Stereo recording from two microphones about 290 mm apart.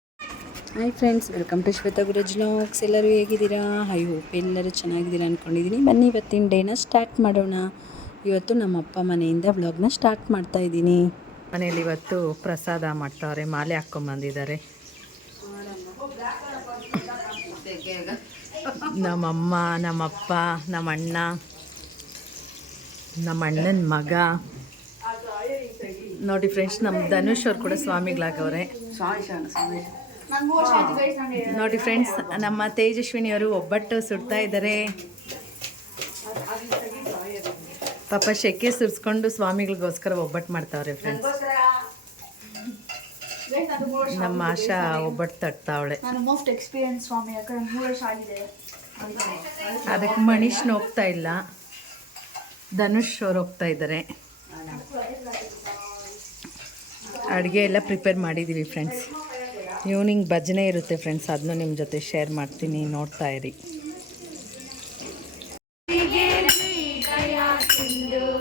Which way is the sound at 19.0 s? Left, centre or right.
Centre.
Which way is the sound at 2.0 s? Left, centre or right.
Left.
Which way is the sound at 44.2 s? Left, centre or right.
Centre.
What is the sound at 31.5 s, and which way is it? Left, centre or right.
A woman's voice, centre.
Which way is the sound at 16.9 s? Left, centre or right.
Centre.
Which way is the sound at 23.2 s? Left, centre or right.
Centre.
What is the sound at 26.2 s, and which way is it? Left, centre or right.
A woman's voice, centre.